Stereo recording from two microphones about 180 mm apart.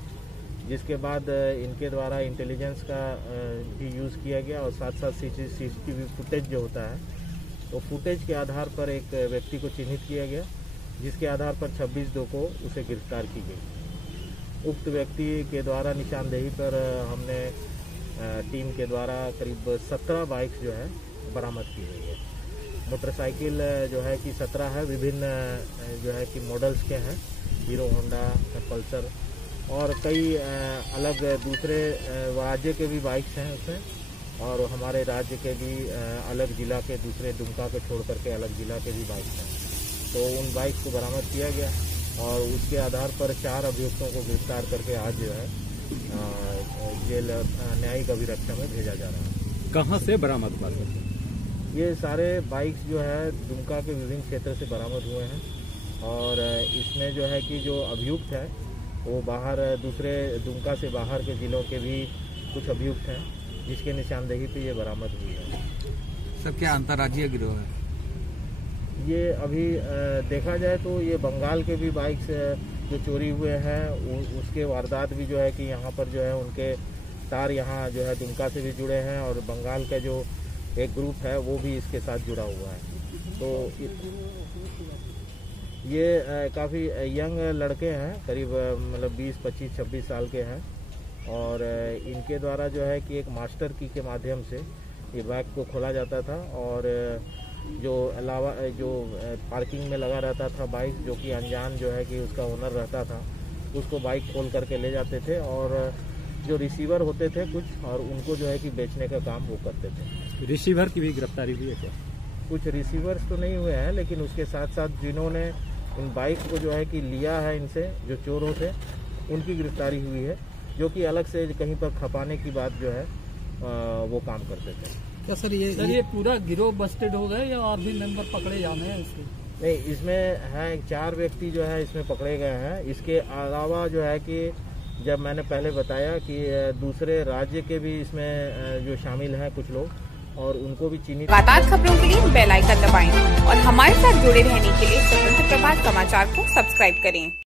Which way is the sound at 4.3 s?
5° left (ahead or behind).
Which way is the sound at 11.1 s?
10° left (ahead or behind).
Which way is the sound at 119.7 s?
15° left (ahead or behind).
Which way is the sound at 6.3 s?
10° left (ahead or behind).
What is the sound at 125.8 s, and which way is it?
Speech, 50° right (ahead or behind).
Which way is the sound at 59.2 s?
10° left (ahead or behind).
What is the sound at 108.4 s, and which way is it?
Speech, 10° left (ahead or behind).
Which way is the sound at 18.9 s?
5° left (ahead or behind).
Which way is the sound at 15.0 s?
10° left (ahead or behind).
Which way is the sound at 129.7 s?
5° left (ahead or behind).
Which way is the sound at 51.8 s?
10° left (ahead or behind).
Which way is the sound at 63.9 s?
10° left (ahead or behind).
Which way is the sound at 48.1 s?
15° left (ahead or behind).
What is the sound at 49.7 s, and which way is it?
Speech, 65° left (ahead or behind).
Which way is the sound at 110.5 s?
65° left (ahead or behind).